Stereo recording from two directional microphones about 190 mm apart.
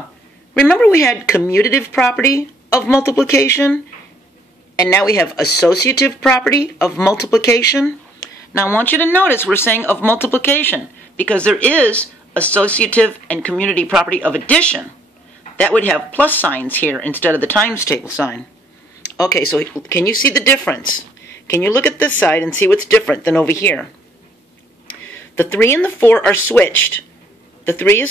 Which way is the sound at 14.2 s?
5° left (ahead or behind).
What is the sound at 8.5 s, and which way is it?
Speech, 10° left (ahead or behind).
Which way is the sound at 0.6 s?
5° left (ahead or behind).